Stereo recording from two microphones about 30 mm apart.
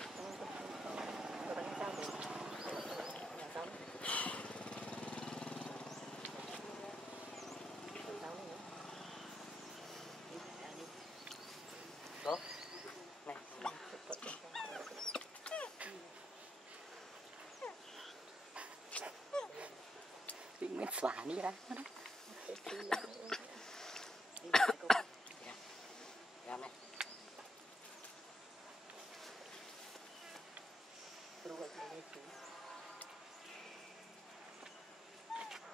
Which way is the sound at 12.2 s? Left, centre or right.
Centre.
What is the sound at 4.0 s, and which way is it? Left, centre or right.
Lawn mower, left.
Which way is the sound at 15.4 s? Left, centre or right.
Left.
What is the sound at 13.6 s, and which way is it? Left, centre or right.
Dog, left.